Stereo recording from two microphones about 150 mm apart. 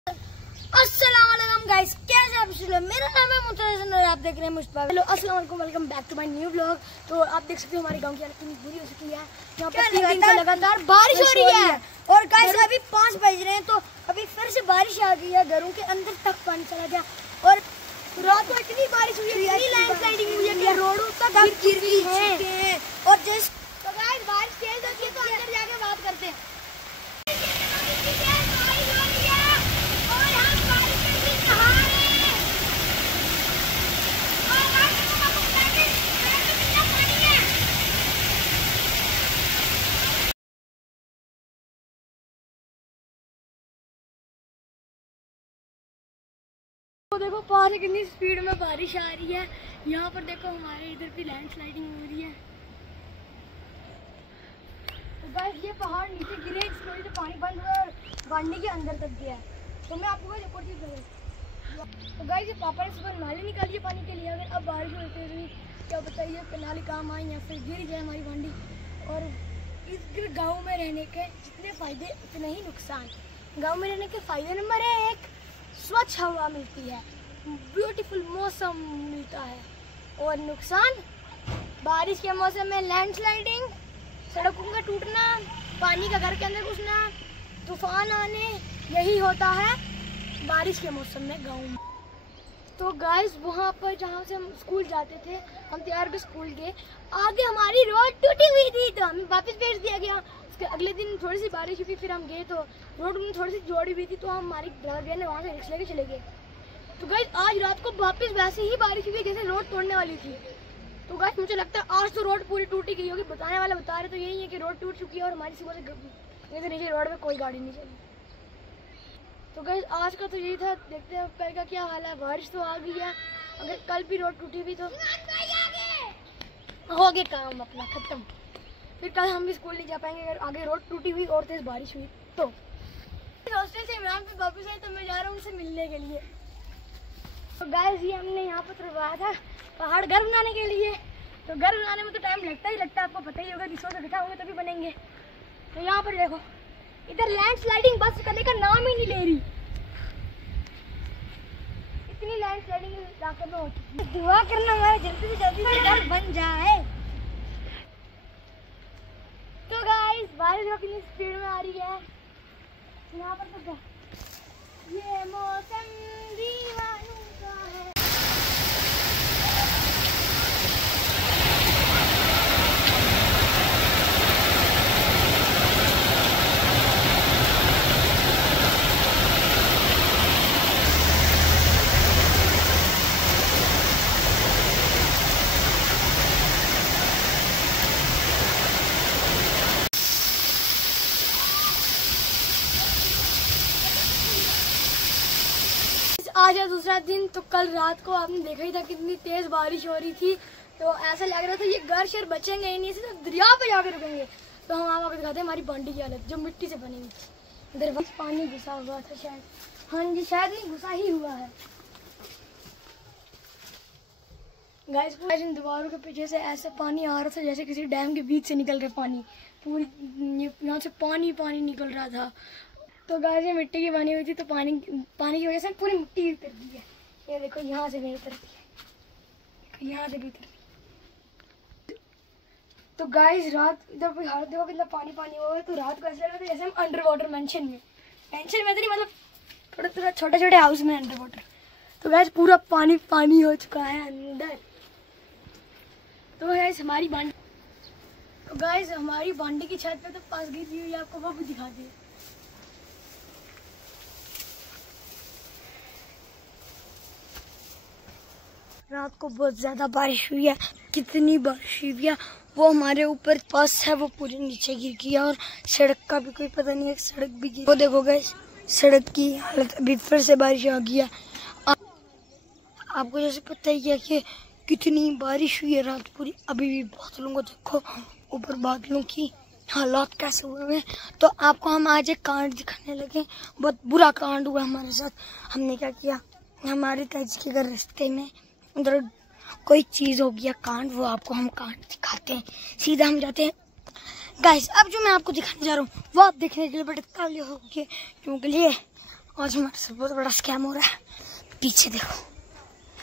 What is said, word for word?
अस्सलामुअलैकुम गाइस, कैसे आप सब? मेरा नाम है मुतरज़िन और आप देख रहे हैं मुश्ताक। हेलो अस्सलाम वालेकुम, welcome back to my new blog. तो आप देख सकते हो हमारे गांव की हालत कितनी बुरी हो चुकी है। यहाँ पे तीन दिन से लगातार बारिश हो रही है और गाइस अभी पाँच बज रहे हैं तो अभी फिर से बारिश आ गई है। घरों के अंदर तक पानी चला गया और रात को इतनी बारिश हुई है, इतनी लैंडस्लाइडिंग हुई है कि रोडों तक गिर गई है। और जिस तो गाइस बारिश तेज होती है तो अंदर जाके बात करते हैं। तो देखो बाहर कितनी स्पीड में बारिश आ रही है। यहाँ पर देखो हमारे इधर भी लैंडस्लाइडिंग हो रही है। तो गाइस ये पहाड़ नीचे गिरे, इसकी वजह से पानी बंद हुआ और गाड़ी के अंदर तक गया है। तो मैं आपको एक और चीज़ बताऊँ। तो गाइस ये पापा ने सुबह नाली निकाली है पानी के लिए। अगर अब बारिश होती हुई क्या बताइए नाली काम आई या फिर गिर जाए हमारी गाड़ी। और इस गाँव में रहने के जितने फ़ायदे उतने ही नुकसान। गाँव में रहने के फ़ायदे नंबर है एक, स्वच्छ हवा मिलती है, ब्यूटीफुल मौसम मिलता है। और नुकसान बारिश के मौसम में लैंडस्लाइडिंग, सड़कों का टूटना, पानी का घर के अंदर घुसना, तूफान आने, यही होता है बारिश के मौसम में गाँव में। तो गाइस वहाँ पर जहाँ से हम स्कूल जाते थे, हम तैयार भी स्कूल गए, आगे हमारी रोड टूटी हुई थी तो हमें वापस भेज दिया गया। उसके अगले दिन थोड़ी सी बारिश हुई, फिर हम गए तो रोड में थोड़ी सी जोड़ी हुई थी तो हम हमारी ड्राइवर ने वहाँ से रिक्शा लेके चले गए। तो गाइस आज रात को वापस वैसे ही बारिश हुई जैसे रोड तोड़ने वाली थी। तो गाइस मुझे लगता है आज तो रोड पूरी टूटी गई होगी। बताने वाला बता रहे तो यही है कि रोड टूट चुकी है और हमारी सुबह से नीचे रोड में कोई गाड़ी नहीं चली। तो गाइस आज का तो यही था, देखते हैं कल का क्या हाल है। बारिश तो आ गई है, अगर कल भी रोड टूटी हुई तो हो गया काम अपना खत्म। फिर कल हम भी स्कूल नहीं जा पाएंगे अगर आगे रोड टूटी हुई और तेज बारिश हुई तो। हॉस्टल से इमरान पे वापस आए तो मैं जा रहा हूँ उनसे मिलने के लिए। तो गाइस ये हमने यहाँ पर तुड़वाया था पहाड़ घर बनाने के लिए। तो घर बनाने में तो टाइम लगता ही लगता है, आपको पता ही होगा। जिसको से बैठा होंगे तभी बनेंगे। तो यहाँ पर देखो इधर लैंडस्लाइडिंग बस करने का नाम ही नहीं ले रही, इतनी लैंडस्लाइडिंग इलाके में होती है। दुआ करना हमारा जल्दी से जल्दी से घर बन जाए। तो गाइस बारिश कितनी स्पीड में आ रही है। Kenapa tuh? ये मौसम दीवानों का है। आज है दूसरा दिन। तो कल रात को आपने देखा ही था कितनी तेज बारिश हो रही थी, तो ऐसा लग रहा था ये घर शहर बचेंगे ही नहीं, सिर्फ दरिया पे जाकर रुकेंगे। तो हम आपको दिखाते हैं हमारी बांडी की हालत जो मिट्टी से बनी हुई थी। इधर बस पानी घुसा हुआ था शायद, हाँ जी शायद नहीं घुसा ही हुआ है। गाइस इन दीवारों के पीछे से ऐसे पानी आ रहा था जैसे किसी डैम के बीच से निकल रहा पानी, पूरी यहाँ से पानी पानी निकल रहा था। तो गाइस ये मिट्टी की बनी हुई थी, तो पानी पानी की वजह से पूरी मिट्टी उतर गई है। ये देखो यहाँ से भी उतरती है, यहाँ से भी उतरती है। तो गाइस रात जब हालत देखो कितना पानी पानी हुआ, तो रात को ऐसा लग रहा था जैसे हम अंडर वाटर मेंशन में मेंशन में तो नहीं, मतलब थोड़ा थोड़ा छोटे छोटे हाउस में अंडर वाटर। तो गाइस पूरा पानी पानी हो चुका है अंदर। तो गाइस हमारी बांडी तो गाइस हमारी बांडी की छत पे तो पास गई थी, आपको वो भी दिखा दी। रात को बहुत ज़्यादा बारिश हुई है, कितनी बारिश हुई है वो हमारे ऊपर पास है वो पूरी नीचे गिर गई है, और सड़क का भी कोई पता नहीं है, सड़क भी गिर। वो देखो गाइस सड़क की हालत, अभी फिर से बारिश आ गई है। आ, आपको जैसे पता ही है कि कितनी बारिश हुई है रात पूरी। अभी भी बादलों को देखो, ऊपर बादलों की हालात कैसे हुए हैं। तो आपको हम आज एक कांड दिखाने लगे, बहुत बुरा कांड हुआ हमारे साथ। हमने क्या किया, हमारे ताज के घर रास्ते में उधर कोई चीज हो गया कांड, वो आपको हम कांड दिखाते हैं। सीधा हम जाते हैं गाइस। अब जो मैं आपको दिखाने जा रहा हूँ वो आप देखने के लिए बड़े ताले हो गए, क्योंकि लिए आज हमारे साथ बहुत बड़ा स्कैम हो रहा है। पीछे देखो।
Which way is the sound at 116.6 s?
30° left (ahead or behind).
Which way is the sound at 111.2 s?
25° left (ahead or behind).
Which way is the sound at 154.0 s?
50° left (ahead or behind).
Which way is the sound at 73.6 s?
30° left (ahead or behind).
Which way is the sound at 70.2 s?
70° left (ahead or behind).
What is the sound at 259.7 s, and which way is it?
Speech, 25° left (ahead or behind).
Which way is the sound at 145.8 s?
15° right (ahead or behind).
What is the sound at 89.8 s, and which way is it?
Cat, 70° left (ahead or behind).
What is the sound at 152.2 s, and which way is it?
Speech, 5° right (ahead or behind).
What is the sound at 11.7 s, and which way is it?
A woman's voice, 55° left (ahead or behind).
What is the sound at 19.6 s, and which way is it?
Speech, 35° left (ahead or behind).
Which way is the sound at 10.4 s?
25° left (ahead or behind).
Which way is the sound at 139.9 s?
40° left (ahead or behind).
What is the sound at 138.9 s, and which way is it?
Speech, 35° left (ahead or behind).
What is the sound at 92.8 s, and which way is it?
Speech, 35° left (ahead or behind).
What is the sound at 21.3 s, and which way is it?
Speech, 60° left (ahead or behind).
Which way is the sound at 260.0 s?
10° left (ahead or behind).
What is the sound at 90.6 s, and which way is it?
Speech, 30° left (ahead or behind).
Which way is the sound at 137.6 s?
35° left (ahead or behind).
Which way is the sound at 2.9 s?
25° left (ahead or behind).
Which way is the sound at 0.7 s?
30° left (ahead or behind).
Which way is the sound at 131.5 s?
40° left (ahead or behind).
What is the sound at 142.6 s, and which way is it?
Speech, 15° left (ahead or behind).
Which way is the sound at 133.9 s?
25° left (ahead or behind).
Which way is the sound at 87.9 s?
30° left (ahead or behind).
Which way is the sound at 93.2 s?
35° left (ahead or behind).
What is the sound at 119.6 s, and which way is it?
A woman's voice, 35° left (ahead or behind).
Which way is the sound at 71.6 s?
45° left (ahead or behind).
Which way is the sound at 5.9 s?
35° left (ahead or behind).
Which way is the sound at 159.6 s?
40° left (ahead or behind).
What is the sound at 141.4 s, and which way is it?
A woman's voice, 25° left (ahead or behind).